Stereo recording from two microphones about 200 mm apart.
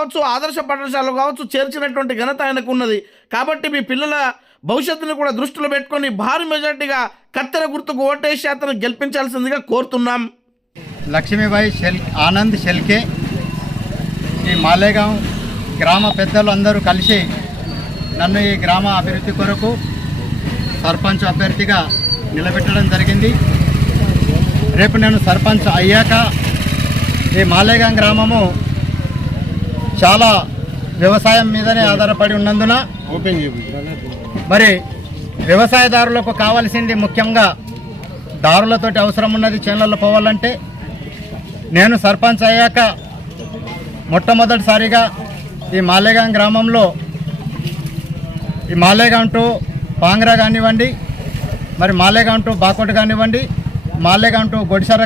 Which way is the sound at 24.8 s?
10° right (ahead or behind).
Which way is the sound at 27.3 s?
10° right (ahead or behind).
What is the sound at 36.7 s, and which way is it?
A man's voice, 10° right (ahead or behind).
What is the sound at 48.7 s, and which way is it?
A man's voice, 10° right (ahead or behind).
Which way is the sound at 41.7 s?
10° right (ahead or behind).